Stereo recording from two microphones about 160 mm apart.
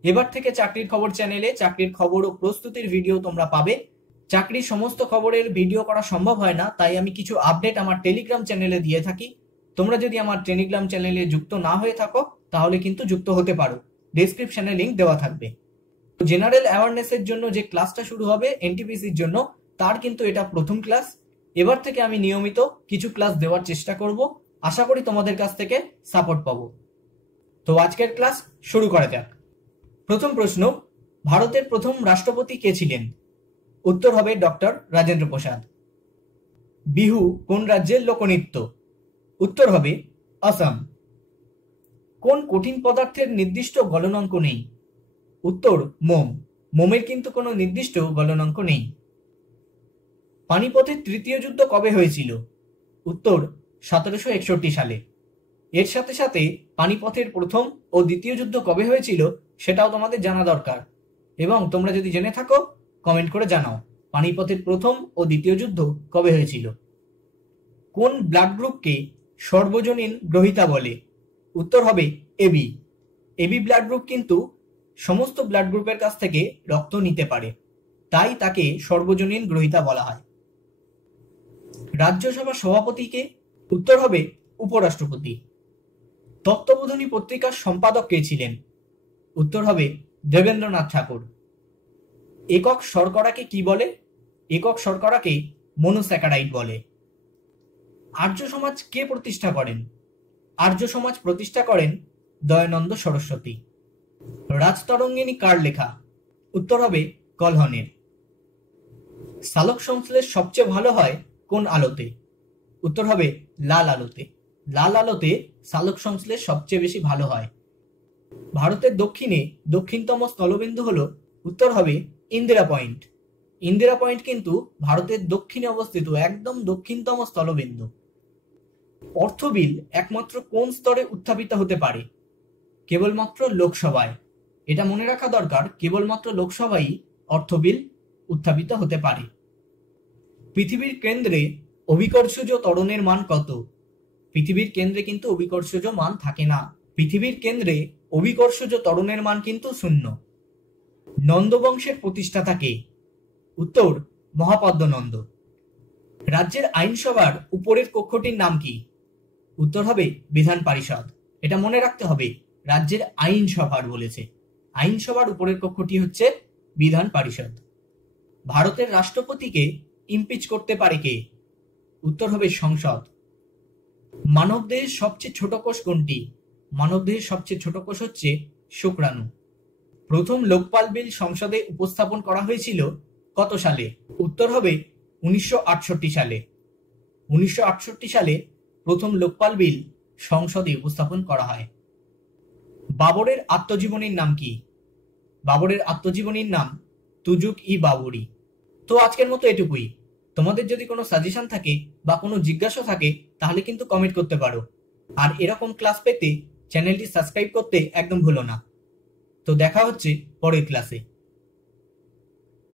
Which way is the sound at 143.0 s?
Centre (ahead or behind).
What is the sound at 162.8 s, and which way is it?
Speech, 70° right (ahead or behind).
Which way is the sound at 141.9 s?
60° right (ahead or behind).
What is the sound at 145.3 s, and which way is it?
Speech, centre (ahead or behind).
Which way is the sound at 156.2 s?
55° right (ahead or behind).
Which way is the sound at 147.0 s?
60° right (ahead or behind).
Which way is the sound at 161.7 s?
55° right (ahead or behind).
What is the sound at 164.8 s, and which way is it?
Speech, centre (ahead or behind).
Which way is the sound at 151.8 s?
55° right (ahead or behind).